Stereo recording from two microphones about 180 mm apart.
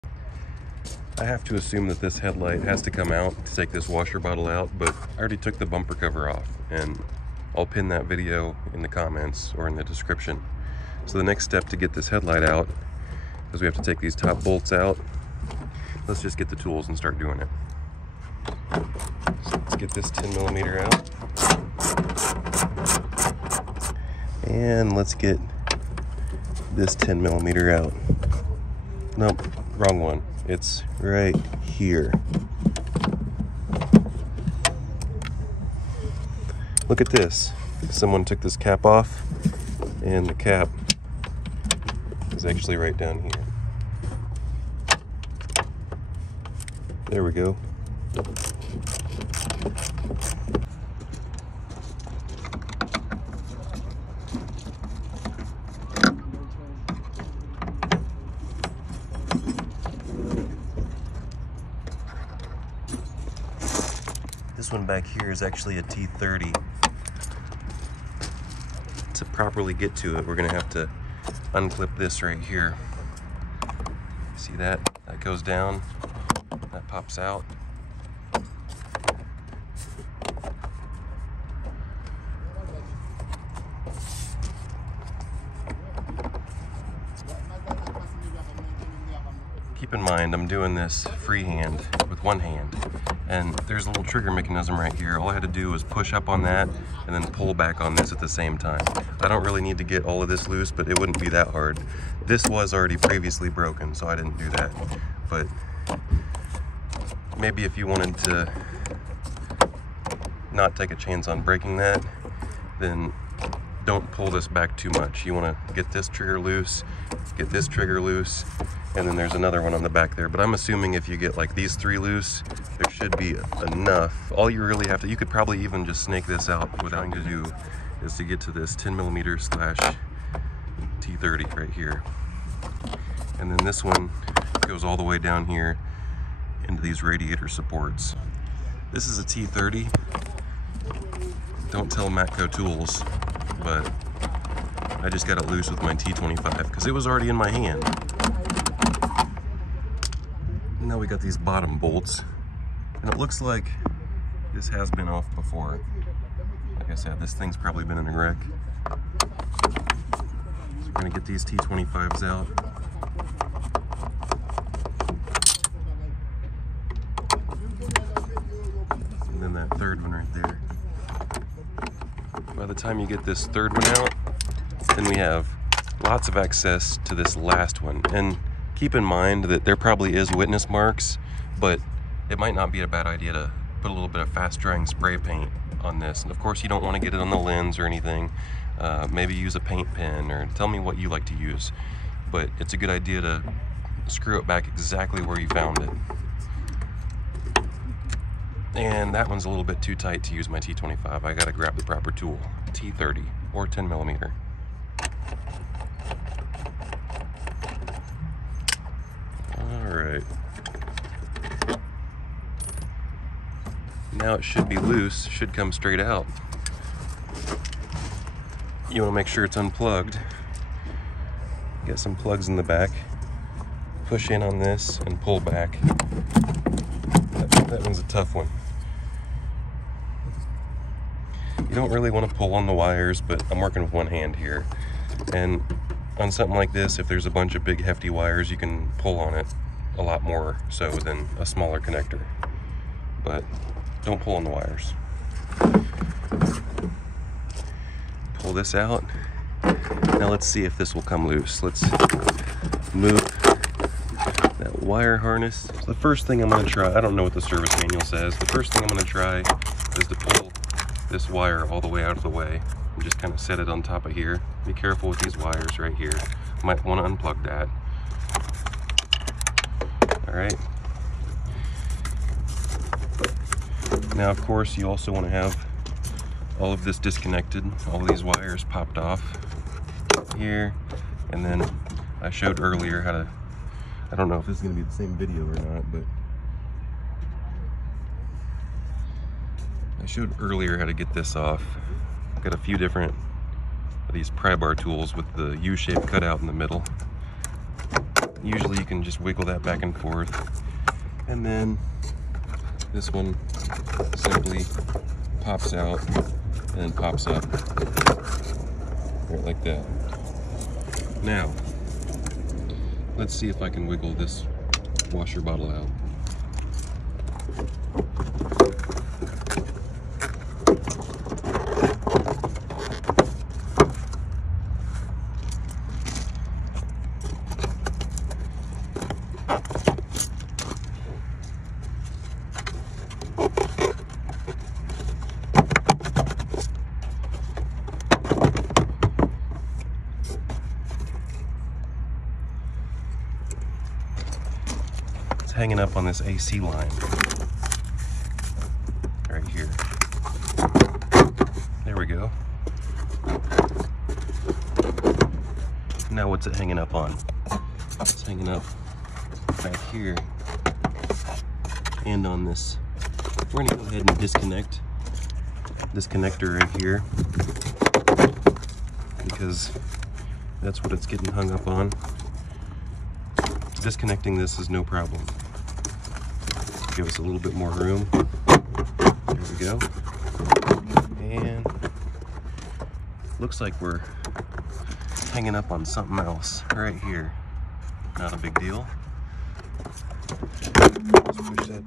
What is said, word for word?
I have to assume that this headlight has to come out to take this washer bottle out, but I already took the bumper cover off, and I'll pin that video in the comments or in the description. So the next step to get this headlight out is we have to take these top bolts out. Let's just get the tools and start doing it. So let's get this ten millimeter out. And let's get this ten millimeter out. Nope, wrong one. It's right here. Look at this. Someone took this cap off, and the cap is actually right down here. There we go. This one back here is actually a T thirty. To properly get to it, we're gonna have to unclip this right here. See that? That goes down, that pops out. Keep in mind, I'm doing this freehand with one hand, and there's a little trigger mechanism right here. All I had to do was push up on that and then pull back on this at the same time. I don't really need to get all of this loose, but it wouldn't be that hard. This was already previously broken, so I didn't do that. But maybe if you wanted to not take a chance on breaking that, then don't pull this back too much. You want to get this trigger loose, get this trigger loose, and then there's another one on the back there. But I'm assuming if you get like these three loose, there should be enough. All you really have to, you could probably even just snake this out without having to do is to get to this ten millimeter slash T thirty right here. And then this one goes all the way down here into these radiator supports. This is a T thirty. Don't tell Matco Tools, but I just got it loose with my T twenty-five because it was already in my hand. Now we got these bottom bolts, and it looks like this has been off before. Like I said, this thing's probably been in a wreck. So we're gonna get these T twenty-fives out. And then that third one right there. By the time you get this third one out, then we have lots of access to this last one. And keep in mind that there probably is witness marks, but it might not be a bad idea to put a little bit of fast drying spray paint on this. And of course you don't want to get it on the lens or anything. Uh, maybe use a paint pen, or tell me what you like to use. But it's a good idea to screw it back exactly where you found it. And that one's a little bit too tight to use my T twenty-five. I gotta grab the proper tool, T thirty or ten millimeter. All right. Now it should be loose, should come straight out. You want to make sure it's unplugged. Get some plugs in the back. Push in on this and pull back. That, that one's a tough one. You don't really want to pull on the wires, but I'm working with one hand here. And on something like this, if there's a bunch of big hefty wires, you can pull on it a lot more so than a smaller connector. But don't pull on the wires. Pull this out. Now let's see if this will come loose. Let's move that wire harness. So the first thing I'm going to try, I don't know what the service manual says, the first thing I'm going to try is to pull this wire all the way out of the way and just kind of set it on top of here. Be careful with these wires right here. Might want to unplug that. Alright. Now of course you also want to have all of this disconnected, all of these wires popped off here, and then I showed earlier how to, I don't know if this is going to be the same video or not, but I showed earlier how to get this off. I've got a few different of these pry bar tools with the U-shaped cutout in the middle. Usually you can just wiggle that back and forth, and then this one simply pops out and then pops up right like that. Now let's see if I can wiggle this washer bottle out. Hanging up on this A C line right here. There we go. Now what's it hanging up on? It's hanging up back here and on this. We're gonna go ahead and disconnect this connector right here because that's what it's getting hung up on. Disconnecting this is no problem. Give us a little bit more room. There we go. And looks like we're hanging up on something else right here. Not a big deal. Let's push that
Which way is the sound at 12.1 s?
45° right (ahead or behind).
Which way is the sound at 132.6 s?
5° left (ahead or behind).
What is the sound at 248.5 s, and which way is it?
Speech, 10° right (ahead or behind).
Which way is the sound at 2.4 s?
55° right (ahead or behind).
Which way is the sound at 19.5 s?
Centre (ahead or behind).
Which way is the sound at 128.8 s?
5° right (ahead or behind).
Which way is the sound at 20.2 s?
Centre (ahead or behind).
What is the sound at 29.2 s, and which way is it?
Speech, centre (ahead or behind).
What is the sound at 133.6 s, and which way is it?
Speech, centre (ahead or behind).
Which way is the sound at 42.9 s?
10° left (ahead or behind).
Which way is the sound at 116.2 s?
20° left (ahead or behind).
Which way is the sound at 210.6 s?
Centre (ahead or behind).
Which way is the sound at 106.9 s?
5° right (ahead or behind).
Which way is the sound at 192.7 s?
45° right (ahead or behind).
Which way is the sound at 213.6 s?
Centre (ahead or behind).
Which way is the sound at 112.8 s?
Centre (ahead or behind).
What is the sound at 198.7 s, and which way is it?
Speech, centre (ahead or behind).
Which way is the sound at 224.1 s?
10° right (ahead or behind).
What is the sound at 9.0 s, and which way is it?
Speech, 50° right (ahead or behind).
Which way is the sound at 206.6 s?
Centre (ahead or behind).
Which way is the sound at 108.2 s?
5° left (ahead or behind).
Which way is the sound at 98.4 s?
Centre (ahead or behind).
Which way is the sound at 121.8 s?
55° right (ahead or behind).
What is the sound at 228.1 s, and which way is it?
Speech, 15° right (ahead or behind).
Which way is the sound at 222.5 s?
15° right (ahead or behind).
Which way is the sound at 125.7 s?
Centre (ahead or behind).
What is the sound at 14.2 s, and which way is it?
Speech, centre (ahead or behind).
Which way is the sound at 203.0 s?
25° left (ahead or behind).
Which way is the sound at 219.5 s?
5° right (ahead or behind).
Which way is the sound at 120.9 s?
10° right (ahead or behind).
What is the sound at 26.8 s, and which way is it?
Speech, 5° left (ahead or behind).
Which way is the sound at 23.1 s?
Centre (ahead or behind).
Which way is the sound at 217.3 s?
Centre (ahead or behind).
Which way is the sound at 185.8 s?
Centre (ahead or behind).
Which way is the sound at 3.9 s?
Centre (ahead or behind).